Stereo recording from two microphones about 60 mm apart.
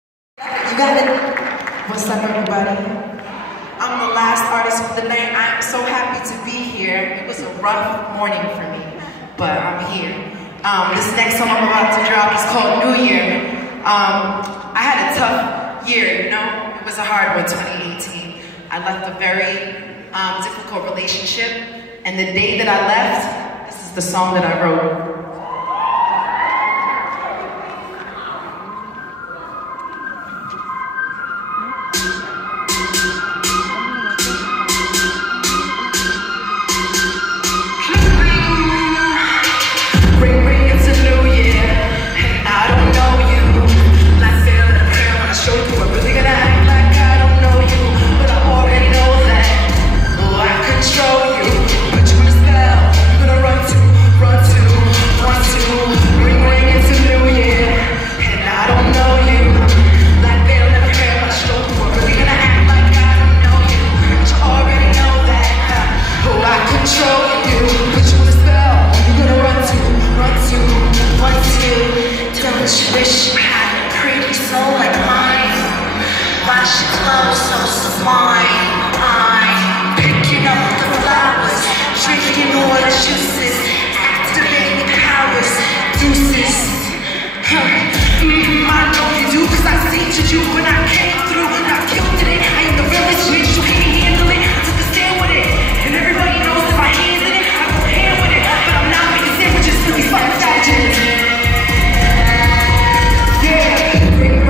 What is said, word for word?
You got it. What's up, everybody? I'm the last artist of the night. I'm so happy to be here. It was a rough morning for me, but I'm here. Um, this next song I'm about to drop is called New Year. Um, I had a tough year, you know? It was a hard one, twenty eighteen. I left a very um, difficult relationship, and the day that I left, this is the song that I wrote. Wish you had a pretty soul like mine. Wash your clothes so sublime. I'm picking up the flowers, drinking all the juices, activating powers, deuces. Huh. Mm-hmm, I know you do, cause I seen you when I came through and I killed it. I am the realest bitch, you can't handle it. I took a stand with it, and everybody knows if I handle it, I go hand with it. But I'm not making sandwiches for these fucking savages.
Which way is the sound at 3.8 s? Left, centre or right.
Left.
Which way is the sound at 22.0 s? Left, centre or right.
Left.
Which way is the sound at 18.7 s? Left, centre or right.
Left.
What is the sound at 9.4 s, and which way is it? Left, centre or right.
A woman's voice, left.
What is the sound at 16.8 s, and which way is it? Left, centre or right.
A woman's voice, left.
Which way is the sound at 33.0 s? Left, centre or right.
Centre.